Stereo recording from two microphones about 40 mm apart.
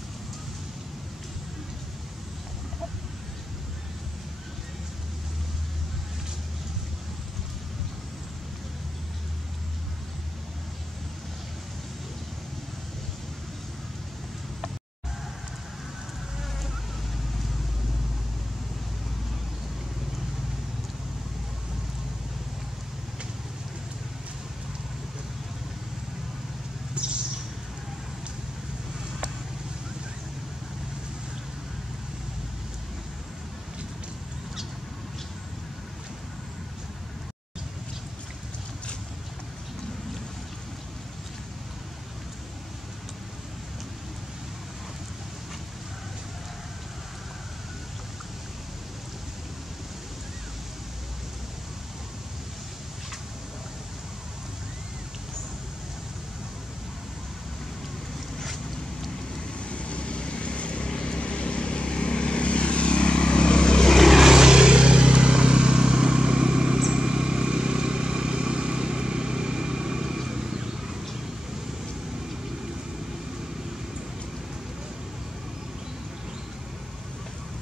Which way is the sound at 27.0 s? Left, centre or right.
Right.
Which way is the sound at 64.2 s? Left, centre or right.
Centre.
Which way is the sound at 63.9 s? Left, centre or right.
Centre.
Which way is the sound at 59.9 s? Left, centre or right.
Left.